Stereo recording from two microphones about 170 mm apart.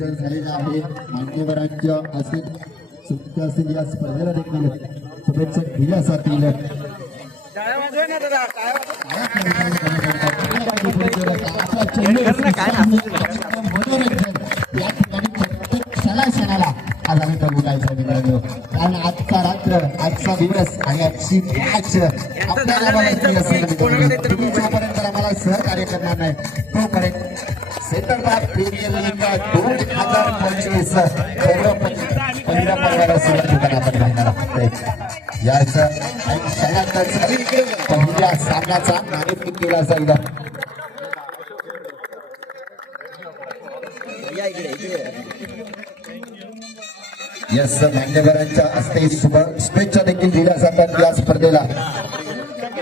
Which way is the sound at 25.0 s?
15° left (ahead or behind).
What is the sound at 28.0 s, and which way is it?
A man's voice, 20° left (ahead or behind).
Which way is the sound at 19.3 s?
20° left (ahead or behind).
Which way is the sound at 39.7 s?
35° left (ahead or behind).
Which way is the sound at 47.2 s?
90° left.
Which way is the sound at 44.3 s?
65° right (ahead or behind).